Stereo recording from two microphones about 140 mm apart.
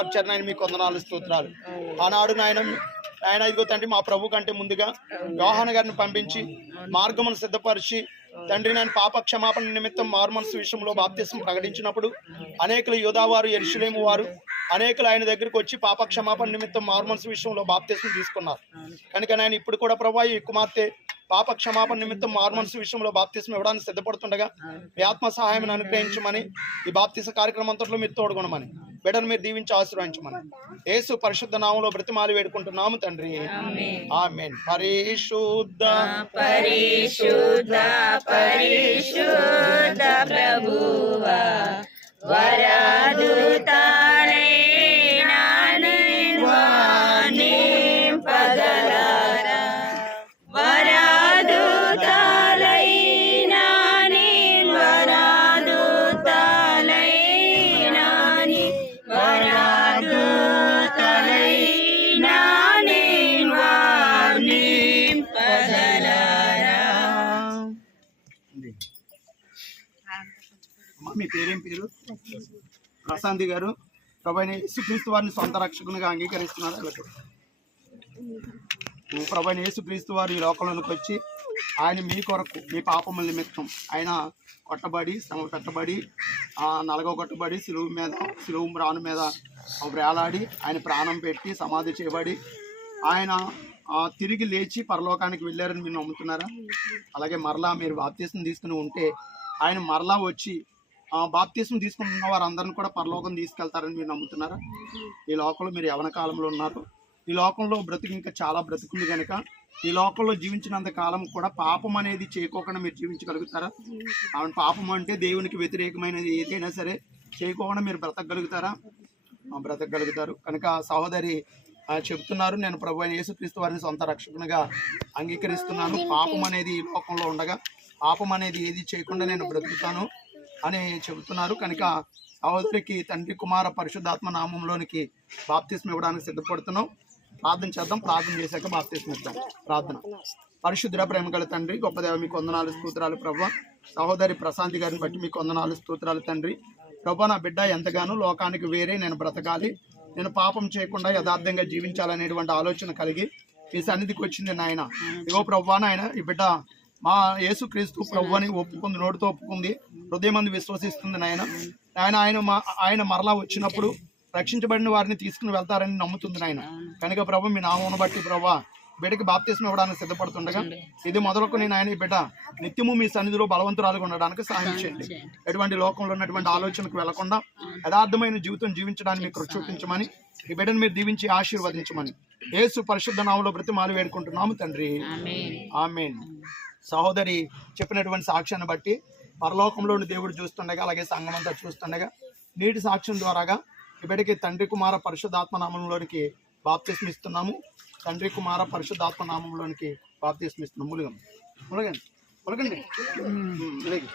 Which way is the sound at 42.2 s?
20° right (ahead or behind).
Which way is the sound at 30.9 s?
40° right (ahead or behind).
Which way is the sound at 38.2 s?
25° right (ahead or behind).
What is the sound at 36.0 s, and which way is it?
Mantra, 10° right (ahead or behind).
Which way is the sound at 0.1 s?
40° right (ahead or behind).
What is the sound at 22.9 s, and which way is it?
Speech, 40° right (ahead or behind).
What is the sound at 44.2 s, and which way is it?
Carnatic music, 5° right (ahead or behind).